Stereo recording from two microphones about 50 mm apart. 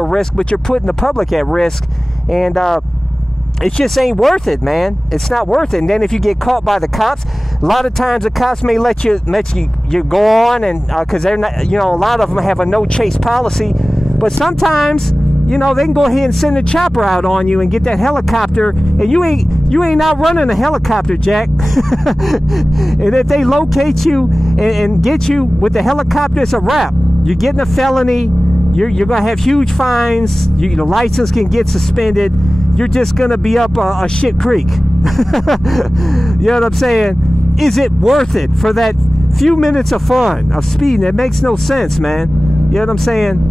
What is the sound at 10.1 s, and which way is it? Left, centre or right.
Speech, centre.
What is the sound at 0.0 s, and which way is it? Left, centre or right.
Speech, centre.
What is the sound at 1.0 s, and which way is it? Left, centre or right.
Speech, centre.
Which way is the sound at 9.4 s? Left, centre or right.
Centre.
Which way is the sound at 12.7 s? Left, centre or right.
Centre.